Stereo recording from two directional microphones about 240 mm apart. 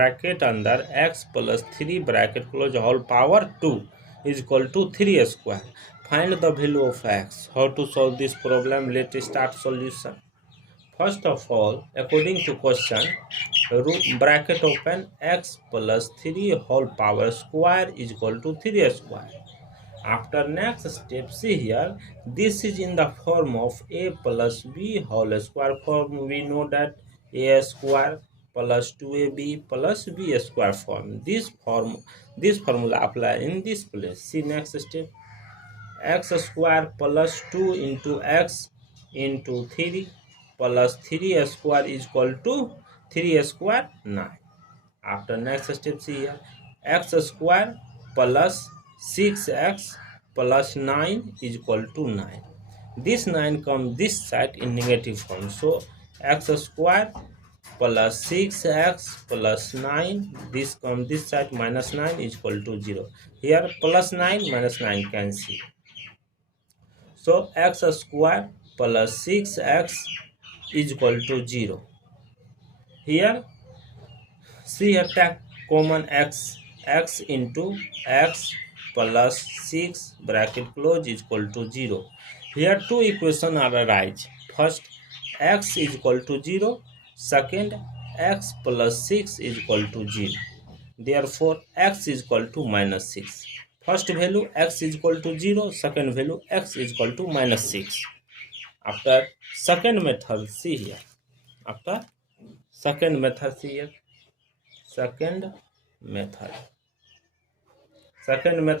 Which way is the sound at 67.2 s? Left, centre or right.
Right.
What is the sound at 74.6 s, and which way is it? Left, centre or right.
Speech, right.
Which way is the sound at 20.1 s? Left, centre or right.
Right.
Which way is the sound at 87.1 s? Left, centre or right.
Right.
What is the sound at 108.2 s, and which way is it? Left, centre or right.
Speech, right.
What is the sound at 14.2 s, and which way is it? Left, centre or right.
Speech, right.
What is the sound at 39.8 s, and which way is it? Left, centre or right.
Speech, right.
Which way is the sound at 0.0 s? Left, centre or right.
Right.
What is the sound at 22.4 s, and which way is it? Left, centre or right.
Speech, right.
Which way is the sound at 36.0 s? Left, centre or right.
Right.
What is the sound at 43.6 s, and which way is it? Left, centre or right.
Speech, right.